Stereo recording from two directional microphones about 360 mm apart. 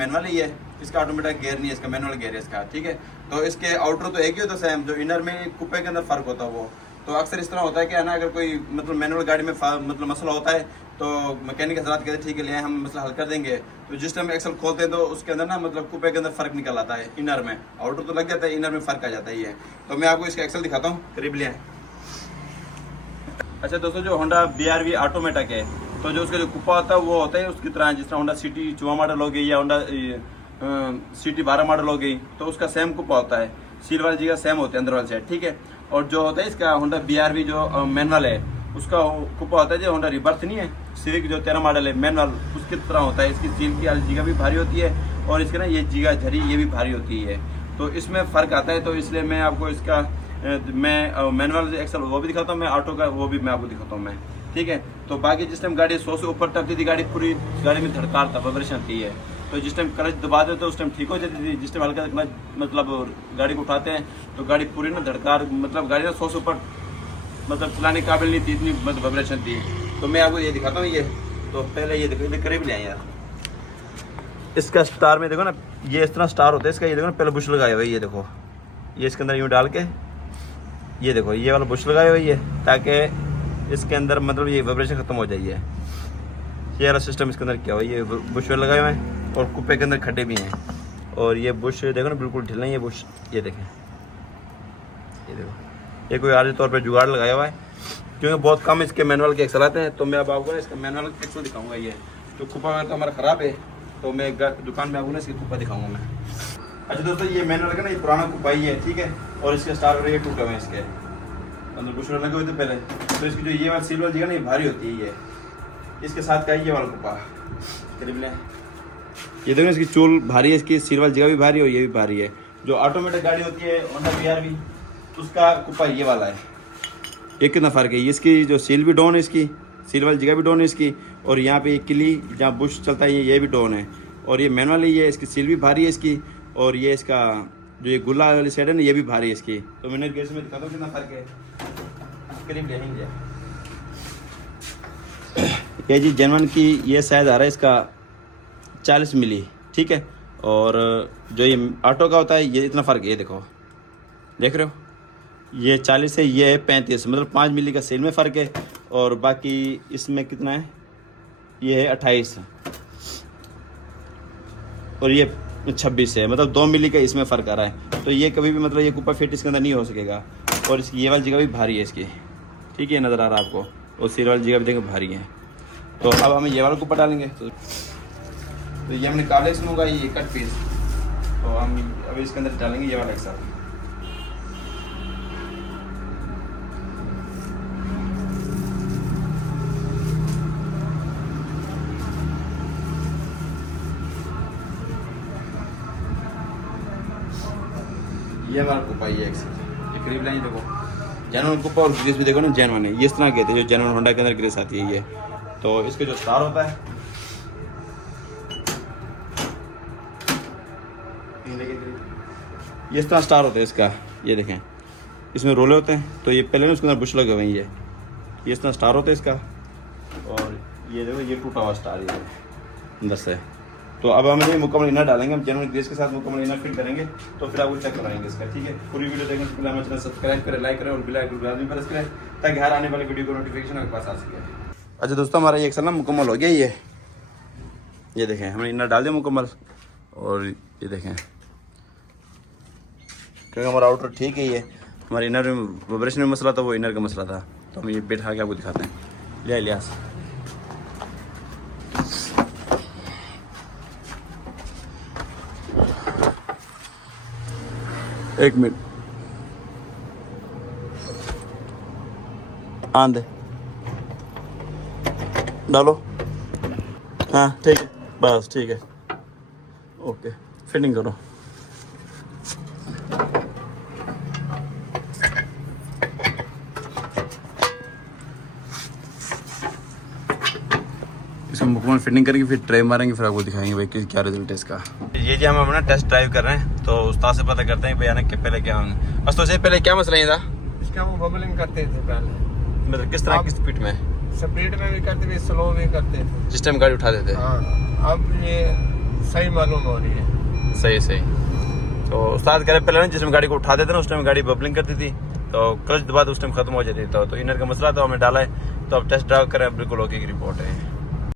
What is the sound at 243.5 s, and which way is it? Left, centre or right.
Speech, centre.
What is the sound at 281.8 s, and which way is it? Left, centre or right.
Speech, centre.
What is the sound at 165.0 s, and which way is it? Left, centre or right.
A man's voice, centre.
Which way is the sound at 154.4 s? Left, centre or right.
Centre.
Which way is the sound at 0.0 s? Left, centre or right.
Centre.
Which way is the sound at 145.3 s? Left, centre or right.
Centre.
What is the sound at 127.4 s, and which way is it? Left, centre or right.
A man's voice, centre.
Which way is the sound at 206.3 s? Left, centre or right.
Centre.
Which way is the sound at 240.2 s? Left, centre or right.
Centre.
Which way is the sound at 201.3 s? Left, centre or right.
Centre.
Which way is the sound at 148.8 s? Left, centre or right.
Centre.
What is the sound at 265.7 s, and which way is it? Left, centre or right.
Speech, centre.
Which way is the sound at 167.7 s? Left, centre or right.
Centre.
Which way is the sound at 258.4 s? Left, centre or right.
Centre.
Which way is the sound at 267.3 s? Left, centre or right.
Centre.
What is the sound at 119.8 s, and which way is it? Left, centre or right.
A man's voice, right.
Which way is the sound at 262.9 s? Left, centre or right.
Centre.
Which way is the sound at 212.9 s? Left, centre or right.
Centre.